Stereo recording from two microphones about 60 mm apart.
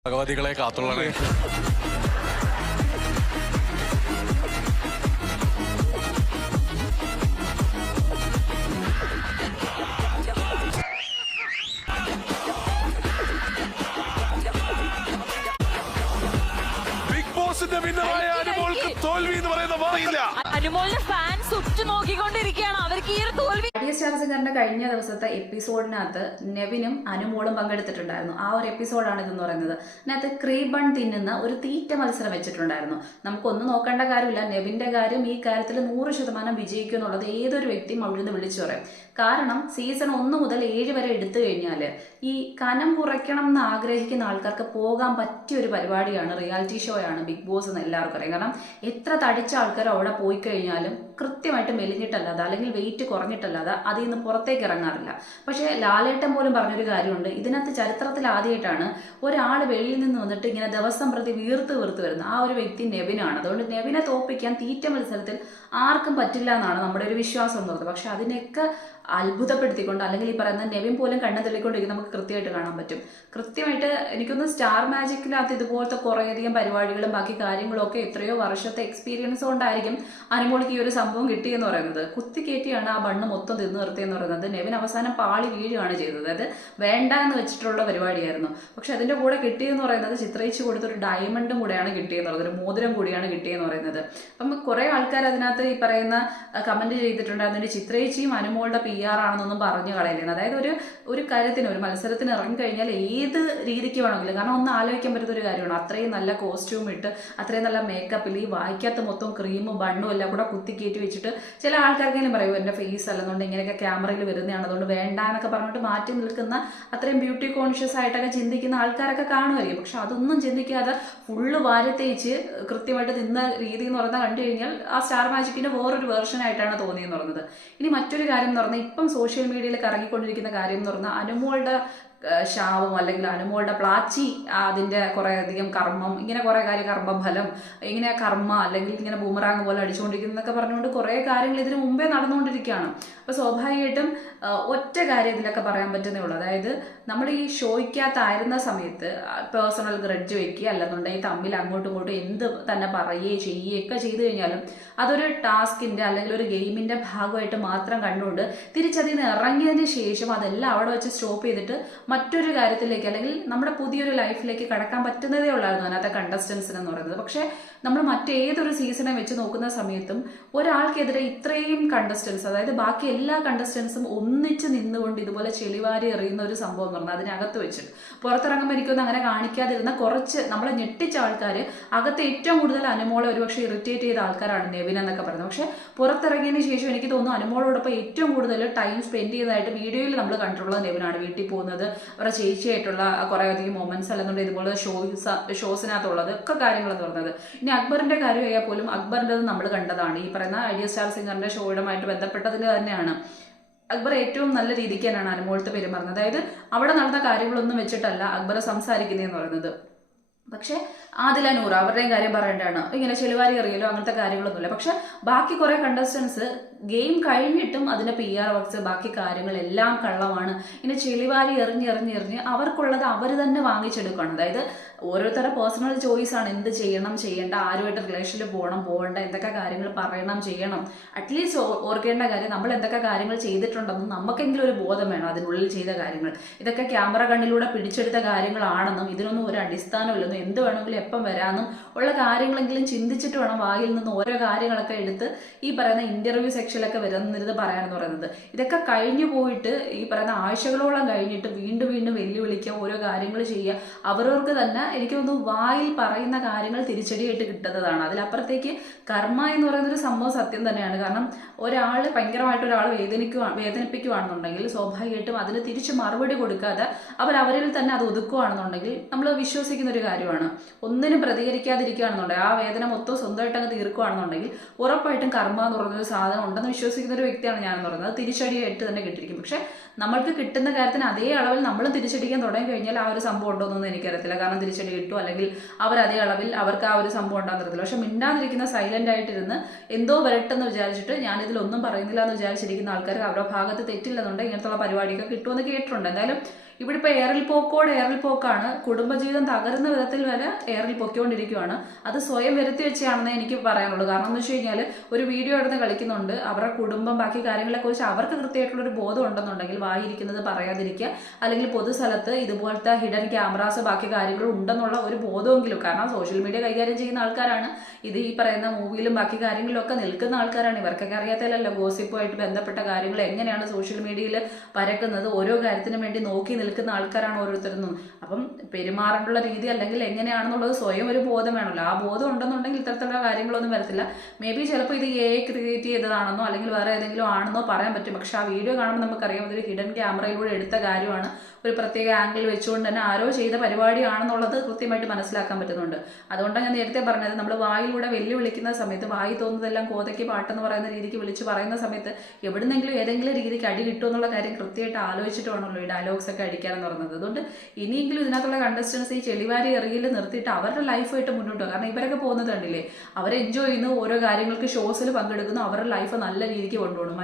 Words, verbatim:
ഭഗവതികളെ കാത്തുള്ളണേ. Big ബോസിന്റെ വിന്നറായ അനുമോൾക്ക് തോൽവി എന്ന് പറയുന്ന വായില്ല. അനുമോളിന്റെ ഫാൻസ് ഉറ്റുനോക്കിക്കൊണ്ടിരിക്കുകയാണ്. അവർക്ക് ഈ ഒരു തോൽവി. സ്റ്റാർസിന്റെ കഴിഞ്ഞ ദിവസത്തെ എപ്പിസോഡിനകത്ത് നെവിനും അനുമോളും പങ്കെടുത്തിട്ടുണ്ടായിരുന്നു. ആ ഒരു എപ്പിസോഡാണ് ഇതെന്ന് പറയുന്നത്. അതിനകത്ത് ക്രീബൺ തിന്നുന്ന ഒരു തീറ്റ മത്സരം വെച്ചിട്ടുണ്ടായിരുന്നു. നമുക്കൊന്നും നോക്കേണ്ട കാര്യമില്ല. നെവിന്റെ കാര്യം ഈ കാര്യത്തിൽ നൂറ് ശതമാനം വിജയിക്കും എന്നുള്ളത് ഏതൊരു വ്യക്തിയും അവിടെ നിന്ന് വിളിച്ചു പറയും. കാരണം സീസൺ ഒന്ന് മുതൽ ഏഴ് വരെ എടുത്തു കഴിഞ്ഞാൽ ഈ കനം കുറയ്ക്കണം എന്ന് ആഗ്രഹിക്കുന്ന ആൾക്കാർക്ക് പോകാൻ പറ്റിയ ഒരു പരിപാടിയാണ്, റിയാലിറ്റി ഷോ ആണ് ബിഗ് ബോസ് എന്ന് എല്ലാവർക്കും അറിയാം. കാരണം എത്ര തടിച്ച ആൾക്കാർ അവിടെ പോയി കഴിഞ്ഞാലും കൃത്യമായിട്ട് മെലിഞ്ഞിട്ടല്ലാതെ അല്ലെങ്കിൽ വെയിറ്റ് കുറഞ്ഞിട്ടല്ലാതെ അതിൽ നിന്ന് പുറത്തേക്ക് ഇറങ്ങാറില്ല. പക്ഷേ ലാലേട്ടൻ പോലും പറഞ്ഞൊരു കാര്യമുണ്ട്, ഇതിനകത്ത് ചരിത്രത്തിൽ ആദ്യമായിട്ടാണ് ഒരാൾ വെളിയിൽ നിന്ന് വന്നിട്ട് ഇങ്ങനെ ദിവസം പ്രതി വീർത്ത് വീർത്ത് വരുന്നത്. ആ ഒരു വ്യക്തി നെവിനാണ്. അതുകൊണ്ട് നെവിനെ തോപ്പിക്കാൻ തീറ്റ മത്സരത്തിൽ ആർക്കും പറ്റില്ല എന്നാണ് നമ്മുടെ ഒരു വിശ്വാസം എന്ന് പറയുന്നത്. പക്ഷെ അതിനെയൊക്കെ അത്ഭുതപ്പെടുത്തിക്കൊണ്ട് അല്ലെങ്കിൽ ഈ പറയുന്ന നെവിൻ പോലും കണ്ണു തള്ളിക്കൊണ്ടിരിക്കും നമുക്ക് കൃത്യമായിട്ട് കാണാൻ പറ്റും. കൃത്യമായിട്ട് എനിക്കൊന്ന് സ്റ്റാർ മാജിക്കിനകത്ത് ഇതുപോലത്തെ കുറേയധികം പരിപാടികളും ബാക്കി കാര്യങ്ങളും ഒക്കെ എത്രയോ വർഷത്തെ എക്സ്പീരിയൻസ് കൊണ്ടായിരിക്കും അനുമോൾക്ക് ഈ ഒരു സംഭവം കിട്ടിയെന്ന് പറയുന്നത്. കുത്തിക്കയറ്റിയാണ് ആ ബണ്ണ് മൊത്തം തിന്നു നിർത്തിയെന്ന് പറയുന്നത്. നെവിൻ അവസാനം പാളി വീഴുകയാണ് ചെയ്തത്. അത് വേണ്ട എന്ന് വെച്ചിട്ടുള്ള പരിപാടിയായിരുന്നു. പക്ഷെ അതിന്റെ കൂടെ കിട്ടിയെന്ന് പറയുന്നത് ചിത്രയിച്ച് കൊടുത്തൊരു ഡയമണ്ടും കൂടെയാണ് കിട്ടിയെന്ന് പറയുന്നത്, ഒരു മോതിരം കൂടിയാണ് കിട്ടിയെന്ന് പറയുന്നത്. അപ്പം കുറെ ആൾക്കാർ അതിനകത്ത് ഈ പറയുന്ന കമന്റ് ചെയ്തിട്ടുണ്ടായിരുന്നു, ചിത്രയിച്ചിയും അനുമോളുടെ പി ആർ ആണെന്നൊന്നും പറഞ്ഞു കളയുന്നത്. അതായത് ഒരു ഒരു കാര്യത്തിന് ഒരു മത്സരത്തിന് ഇറങ്ങിക്കഴിഞ്ഞാൽ ഏത് രീതിക്ക് വേണമെങ്കിലും, കാരണം ഒന്ന് ആലോചിക്കാൻ പറ്റുന്ന ഒരു കാര്യമാണ്, അത്രയും നല്ല കോസ്റ്റ്യൂം ഇട്ട് അത്രയും നല്ല മേക്കപ്പിൽ ഈ വായിക്കാത്ത മൊത്തം ക്രീമും ബണ്ണും എല്ലാം കൂടെ കുത്തിക്കയറ്റി വെച്ചിട്ട് ചില ആൾക്കാർക്കെങ്കിലും പറയും എന്റെ ഫേസ് അല്ലെന്നുണ്ട് ഇങ്ങനെയൊക്കെ ക്യാമറയിൽ വരുന്നതാണ് അതുകൊണ്ട് വേണ്ട എന്നൊക്കെ പറഞ്ഞിട്ട് മാറ്റി നിൽക്കുന്ന അത്രയും ബ്യൂട്ടി കോൺഷ്യസ് ആയിട്ടൊക്കെ ചിന്തിക്കുന്ന ആൾക്കാരൊക്കെ കാണുമായിരിക്കും. പക്ഷെ അതൊന്നും ചിന്തിക്കാതെ ഫുള്ള് വാരി തേച്ച് കൃത്യമായിട്ട് നിന്ന രീതി എന്ന് പറഞ്ഞാൽ കണ്ടു കഴിഞ്ഞാൽ ആ സ്റ്റാർ മാജിക്കിന്റെ വേറൊരു വേർഷൻ ആയിട്ടാണ് തോന്നിയെന്ന് പറഞ്ഞത്. ഇനി മറ്റൊരു കാര്യം എന്ന് പറഞ്ഞാൽ ഇപ്പം സോഷ്യൽ മീഡിയയിൽ കറങ്ങിക്കൊണ്ടിരിക്കുന്ന കാര്യം എന്ന് പറഞ്ഞാൽ അനുമോളുടെ ശാപം അല്ലെങ്കിൽ അനുമോളുടെ പ്ലാച്ചി അതിന്റെ കുറെ അധികം കർമ്മം, ഇങ്ങനെ കുറെ കാര്യം കർമ്മഫലം, ഇങ്ങനെ കർമ്മ അല്ലെങ്കിൽ ഇങ്ങനെ ബൂമറാങ് പോലെ അടിച്ചുകൊണ്ടിരിക്കുന്നതൊക്കെ പറഞ്ഞുകൊണ്ട് കുറെ കാര്യങ്ങൾ ഇതിനു മുമ്പേ നടന്നുകൊണ്ടിരിക്കുകയാണ്. അപ്പൊ സ്വാഭാവികമായിട്ടും ഒറ്റ കാര്യം ഇതിലൊക്കെ പറയാൻ പറ്റുന്നേ ഉള്ളൂ. അതായത് നമ്മൾ ഈ ഷോയ്ക്കകത്തായിരുന്ന സമയത്ത് പേഴ്സണൽ ഗ്രഡ്ജ് വെക്കുക അല്ലെന്നുണ്ടെങ്കിൽ തമ്മിൽ അങ്ങോട്ടും ഇങ്ങോട്ടും എന്ത് തന്നെ പറയുകയോ ചെയ്യുകയൊക്കെ ചെയ്തു കഴിഞ്ഞാലും അതൊരു ടാസ്കിന്റെ അല്ലെങ്കിൽ ഒരു ഗെയിമിന്റെ ഭാഗമായിട്ട് മാത്രം കണ്ടുകൊണ്ട് തിരിച്ചതിന് ഇറങ്ങിയതിന് ശേഷം അതെല്ലാം അവിടെ വെച്ച് സ്റ്റോപ്പ് ചെയ്തിട്ട് മറ്റൊരു കാര്യത്തിലേക്ക് അല്ലെങ്കിൽ നമ്മുടെ പുതിയൊരു ലൈഫിലേക്ക് കടക്കാൻ പറ്റുന്നതേ ഉള്ളായിരുന്നു അതിനകത്തെ കണ്ടസ്റ്റൻസിന് എന്ന് പറയുന്നത്. പക്ഷെ നമ്മൾ മറ്റേതൊരു സീസണെ വെച്ച് നോക്കുന്ന സമയത്തും ഒരാൾക്കെതിരെ ഇത്രയും കണ്ടസ്റ്റൻസ്, അതായത് ബാക്കി എല്ലാ കണ്ടസ്റ്റൻസും ഒന്നിച്ച് നിന്നുകൊണ്ട് ഇതുപോലെ ചെളിവാരി എറിയുന്ന ഒരു സംഭവം എന്ന് പറഞ്ഞാൽ അതിനകത്ത് വെച്ചിട്ട് പുറത്തിറങ്ങുമ്പോൾ എനിക്കൊന്നും അങ്ങനെ കാണിക്കാതിരുന്ന കുറച്ച് നമ്മളെ ഞെട്ടിച്ച ആൾക്കാർ അകത്ത് ഏറ്റവും കൂടുതൽ അനുമോളെ ഒരുപക്ഷെ ഇറിറ്റേറ്റ് ചെയ്ത ആൾക്കാരാണ് നെവിൻ എന്നൊക്കെ പറയുന്നത്. പക്ഷെ പുറത്തിറങ്ങിയതിന് ശേഷം എനിക്ക് തോന്നുന്നു അനുമോളോടൊപ്പം ഏറ്റവും കൂടുതൽ ടൈം സ്പെൻഡ് ചെയ്തതായിട്ട് വീഡിയോയിൽ നമ്മൾ കണ്ടിട്ടുള്ളത് നെവിനാണ്. വീട്ടിൽ പോകുന്നത്, അവരുടെ ചേച്ചിയായിട്ടുള്ള കുറെ അധികം മൊമെന്റ്സ് അല്ലെന്നുണ്ട് ഇതുപോലെ ഷോസ് ഷോസിനകത്തുള്ളത് ഒക്കെ കാര്യങ്ങൾ എന്ന് പറഞ്ഞത്. ഇനി അക്ബറിന്റെ കാര്യമായാൽ പോലും അക്ബറിന്റെ നമ്മൾ കണ്ടതാണ്. ഈ പറയുന്ന ഐഡിയ സ്റ്റാർ സിംഗറിന്റെ ഷോയുമായിട്ട് ബന്ധപ്പെട്ടതിന് തന്നെയാണ് അക്ബർ ഏറ്റവും നല്ല രീതിക്ക് തന്നെയാണ് അനുമോളത്ത് പെരുമാറുന്നത്. അതായത് അവിടെ നടന്ന കാര്യങ്ങളൊന്നും വെച്ചിട്ടല്ല അക്ബർ സംസാരിക്കുന്നതെന്ന് പറയുന്നത്. പക്ഷെ ആദില നൂറ അവരുടെയും കാര്യം പറയേണ്ടതാണ്. ഇങ്ങനെ ചെലുവാരി അറിയലോ അങ്ങനത്തെ കാര്യങ്ങളൊന്നുമില്ല. പക്ഷെ ബാക്കി കുറെ കണ്ടസ്റ്റൻസ് ഗെയിം കഴിഞ്ഞിട്ടും അതിന്റെ പി ആർ വർക്ക്സ് ബാക്കി കാര്യങ്ങളെല്ലാം കള്ളമാണ്, ഇങ്ങനെ ചെളിവാരി എറിഞ്ഞെറിഞ്ഞെറിഞ്ഞ് അവർക്കുള്ളത് അവർ തന്നെ വാങ്ങിച്ചെടുക്കുകയാണ്. അതായത് ഓരോരുത്തരുടെ പേഴ്സണൽ ചോയ്സ് ആണ് എന്ത് ചെയ്യണം ചെയ്യേണ്ട, ആരുമായിട്ട് റിലേഷനിൽ പോകണം പോകണ്ട, എന്തൊക്കെ കാര്യങ്ങൾ പറയണം ചെയ്യണം. അറ്റ്ലീസ്റ്റ് ഓർക്കേണ്ട കാര്യം നമ്മൾ എന്തൊക്കെ കാര്യങ്ങൾ ചെയ്തിട്ടുണ്ടെന്നും നമുക്കെങ്കിലും ഒരു ബോധം വേണം അതിനുള്ളിൽ ചെയ്ത കാര്യങ്ങൾ. ഇതൊക്കെ ക്യാമറ കണ്ണിലൂടെ പിടിച്ചെടുത്ത കാര്യങ്ങളാണെന്നും ഇതിനൊന്നും ഒരു അടിസ്ഥാനമില്ലെന്നും എന്ത് വേണമെങ്കിലും എപ്പം വരാമെന്നും ഉള്ള കാര്യങ്ങളെങ്കിലും ചിന്തിച്ചിട്ട് വേണം വായിൽ നിന്ന് ഓരോ കാര്യങ്ങളൊക്കെ എടുത്ത് ഈ പറയുന്ന ഇന്റർവ്യൂ സെക്ഷനിലൊക്കെ വരുന്നത് പറയാനെന്ന് പറയുന്നത്. ഇതൊക്കെ കഴിഞ്ഞു പോയിട്ട് ഈ പറയുന്ന ആഴ്ചകളോളം കഴിഞ്ഞിട്ട് വീണ്ടും വീണ്ടും വെല്ലുവിളിക്കുക, ഓരോ കാര്യങ്ങൾ ചെയ്യുക. അവരവർക്ക് തന്നെ എനിക്ക് തോന്നുന്നു വായിൽ പറയുന്ന കാര്യങ്ങൾ തിരിച്ചടിയായിട്ട് കിട്ടുന്നതാണ്. അതിലപ്പുറത്തേക്ക് കർമ്മ എന്ന് പറയുന്നൊരു സംഭവം സത്യം തന്നെയാണ്. കാരണം ഒരാൾ ഭയങ്കരമായിട്ട് ഒരാൾ വേദനിക്കുക വേദനിപ്പിക്കുകയാണെന്നുണ്ടെങ്കിൽ സ്വാഭാവികമായിട്ടും അതിന് തിരിച്ച് മറുപടി കൊടുക്കാതെ അവർ അവരിൽ തന്നെ അത് ഒതുക്കുകയാണെന്നുണ്ടെങ്കിൽ നമ്മൾ വിശ്വസിക്കുന്ന ഒരു കാര്യമാണ്. ഒന്നിനും പ്രതികരിക്കാതിരിക്കുകയാണെന്നുണ്ടെങ്കിൽ ആ വേദന മൊത്തം സ്വന്തമായിട്ട് അങ്ങ് തീർക്കുകയാണെന്നുണ്ടെങ്കിൽ ഉറപ്പായിട്ടും കർമ്മ എന്ന് പറയുന്നൊരു സാധനം ഉണ്ടെന്ന് വിശ്വസിക്കുന്ന ഒരു വ്യക്തിയാണ് ഞാനെന്ന് പറയുന്നത്. അത് തിരിച്ചടിയായിട്ട് തന്നെ കിട്ടിയിരിക്കും. പക്ഷെ നമ്മൾക്ക് കിട്ടുന്ന കാര്യത്തിന് അതേ അളവിൽ നമ്മൾ തിരിച്ചടിക്കാൻ തുടങ്ങി കഴിഞ്ഞാൽ ആ ഒരു സംഭവം ഉണ്ടോന്നൊന്നും എനിക്കറിയത്തില്ല. കാരണം തിരിച്ചടി കിട്ടും, അല്ലെങ്കിൽ അവർ അതേ അളവിൽ അവർക്ക് ആ ഒരു സംഭവം ഉണ്ടാകുന്നില്ല. പക്ഷെ മിണ്ടാതിരിക്കുന്ന സൈലന്റ് ആയിട്ടിരുന്ന് എന്തോ വരട്ടെന്ന് വിചാരിച്ചിട്ട് ഞാനിതിലൊന്നും പറയുന്നില്ല എന്ന് വിചാരിച്ചിരിക്കുന്ന ആൾക്കാർ അവരുടെ ഭാഗത്ത് തെറ്റില്ലെന്നുണ്ടെങ്കിൽ ഇങ്ങനത്തുള്ള പരിപാടിയൊക്കെ കിട്ടുമെന്ന് കേട്ടിട്ടുണ്ട്. എന്തായാലും ഇവിടെ ഇപ്പൊ ഏറിൽ പോക്കോട് ഏറിൽ പോക്കാണ്. കുടുംബജീവിതം തകരുന്ന വിധത്തിൽ വരെ ഏറിൽ പൊക്കിക്കൊണ്ടിരിക്കുകയാണ്. അത് സ്വയം വരുത്തി വെച്ചാണെന്ന് എനിക്ക് പറയാനുള്ളൂ. കാരണം എന്ന് വെച്ച് കഴിഞ്ഞാൽ ഒരു വീഡിയോ എടുത്ത് കളിക്കുന്നുണ്ട്, അവരുടെ കുടുംബം ബാക്കി കാര്യങ്ങളെ കുറിച്ച് അവർക്ക് കൃത്യമായിട്ടുള്ളൊരു ബോധം ഉണ്ടെന്നുണ്ടെങ്കിൽ വായിരിക്കുന്നത് പറയാതിരിക്കുക, അല്ലെങ്കിൽ പൊതുസ്ഥലത്ത് ഇതുപോലത്തെ ഹിഡൻ ക്യാമറാസ് ബാക്കി കാര്യങ്ങൾ ഉണ്ടെന്നുള്ള ഒരു ബോധമെങ്കിലും. കാരണം സോഷ്യൽ മീഡിയ കൈകാര്യം ചെയ്യുന്ന ആൾക്കാരാണ് ഇത്, ഈ പറയുന്ന മൂവിയിലും ബാക്കി കാര്യങ്ങളിലും ഒക്കെ നിൽക്കുന്ന ആൾക്കാരാണ്. ഇവർക്കൊക്കെ അറിയാത്തല്ലോ ഗോസിപ്പുമായിട്ട് ബന്ധപ്പെട്ട കാര്യങ്ങൾ എങ്ങനെയാണ് സോഷ്യൽ മീഡിയയിൽ പരക്കുന്നത്, ഓരോ കാര്യത്തിനും വേണ്ടി നോക്കി നിൽക്കുന്ന ആൾക്കാരാണ് ഓരോരുത്തരും. അപ്പം പെരുമാറേണ്ടുള്ള രീതി അല്ലെങ്കിൽ എങ്ങനെയാണെന്നുള്ളത് സ്വയം ഒരു ബോധം വേണമല്ലോ. ആ ബോധം ഉണ്ടെന്നുണ്ടെങ്കിൽ ഇത്തരത്തിലുള്ള കാര്യങ്ങളൊന്നും വരത്തില്ല. മേ ബി ചിലപ്പോൾ ഇത് എ ക്രിയേറ്റ് ചെയ്തതാണെന്നോ അല്ലെങ്കിൽ വേറെ ഏതെങ്കിലും ആണെന്നോ പറയാൻ പറ്റും. പക്ഷെ ആ വീഡിയോ കാണുമ്പോൾ നമുക്കറിയാം ഇതൊരു ഹിഡൻ ക്യാമറയിലൂടെ എടുത്ത കാര്യമാണ്, ഒരു പ്രത്യേക ആംഗിൾ വെച്ചുകൊണ്ട് തന്നെ ആരോ ചെയ്ത പരിപാടിയാണെന്നുള്ളത് കൃത്യമായിട്ട് മനസ്സിലാക്കാൻ പറ്റുന്നുണ്ട്. അതുകൊണ്ടാണ് ഞാൻ നേരത്തെ പറഞ്ഞത്, നമ്മൾ വായിലൂടെ വെല്ലുവിളിക്കുന്ന സമയത്ത് വായി തോന്നുന്നതെല്ലാം കോതയ്ക്ക് പാട്ടെന്ന് പറയുന്ന രീതിക്ക് വിളിച്ച് പറയുന്ന സമയത്ത് എവിടുന്നെങ്കിലും ഏതെങ്കിലും രീതിക്ക് അടി കിട്ടുമെന്നുള്ള കാര്യം കൃത്യമായിട്ട് ആലോചിച്ചിട്ട് വേണമല്ലോ ഈ ഡയലോഗ്സ് ഒക്കെ അടിക്കാനെന്ന് പറയുന്നത്. അതുകൊണ്ട് ഇനിയെങ്കിലും ഇതിനകത്തുള്ള കണ്ടസ്റ്റൻസ് ഈ ചെളിവാരി എറിയിൽ നിർത്തിയിട്ട് അവരുടെ ലൈഫായിട്ട് മുന്നോട്ട് പോകും. കാരണം ഇവരൊക്കെ പോകുന്നത് കണ്ടില്ലേ, അവർ എൻജോയ് ചെയ്യുന്നു, ഓരോ കാര്യങ്ങൾക്ക് ഷോസിൽ പങ്കെടുക്കുന്നു, അവരുടെ ലൈഫ് നല്ല രീതിക്ക് കൊണ്ടുപോകണം.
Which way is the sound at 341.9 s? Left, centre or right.
Left.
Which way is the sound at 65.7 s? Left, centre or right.
Left.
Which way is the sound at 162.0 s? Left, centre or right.
Left.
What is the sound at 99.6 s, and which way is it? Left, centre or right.
A woman's voice, left.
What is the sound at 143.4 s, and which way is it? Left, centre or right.
A woman's voice, left.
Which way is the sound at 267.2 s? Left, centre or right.
Left.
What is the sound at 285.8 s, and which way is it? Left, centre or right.
A woman's voice, left.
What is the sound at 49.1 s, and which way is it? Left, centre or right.
A woman's voice, left.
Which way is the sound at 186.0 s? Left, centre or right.
Left.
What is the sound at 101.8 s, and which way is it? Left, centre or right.
A woman's voice, left.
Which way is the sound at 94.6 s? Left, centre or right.
Left.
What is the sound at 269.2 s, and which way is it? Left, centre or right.
A woman's voice, left.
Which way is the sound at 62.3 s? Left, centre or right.
Left.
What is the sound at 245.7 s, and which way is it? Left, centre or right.
A woman's voice, left.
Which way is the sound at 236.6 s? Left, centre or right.
Left.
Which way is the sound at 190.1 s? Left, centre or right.
Left.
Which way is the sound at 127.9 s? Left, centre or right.
Left.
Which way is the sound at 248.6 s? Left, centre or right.
Left.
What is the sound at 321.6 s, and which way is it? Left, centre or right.
A woman's voice, left.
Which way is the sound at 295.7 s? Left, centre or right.
Left.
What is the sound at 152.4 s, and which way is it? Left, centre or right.
A woman's voice, left.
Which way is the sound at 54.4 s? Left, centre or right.
Left.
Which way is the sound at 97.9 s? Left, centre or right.
Left.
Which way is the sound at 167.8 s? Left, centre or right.
Left.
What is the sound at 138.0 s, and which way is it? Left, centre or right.
A woman's voice, left.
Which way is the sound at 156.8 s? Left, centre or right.
Left.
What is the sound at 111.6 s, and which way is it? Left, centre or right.
A woman's voice, left.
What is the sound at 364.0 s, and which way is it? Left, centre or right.
A woman's voice, left.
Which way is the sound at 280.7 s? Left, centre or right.
Left.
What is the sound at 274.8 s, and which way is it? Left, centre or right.
A woman's voice, left.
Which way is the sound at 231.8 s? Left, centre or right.
Left.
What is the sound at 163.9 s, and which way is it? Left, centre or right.
A woman's voice, left.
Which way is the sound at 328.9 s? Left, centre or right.
Left.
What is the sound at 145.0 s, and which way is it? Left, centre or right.
A woman's voice, left.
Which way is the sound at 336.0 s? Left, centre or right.
Left.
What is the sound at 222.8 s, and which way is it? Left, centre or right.
A woman's voice, left.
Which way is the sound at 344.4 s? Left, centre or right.
Left.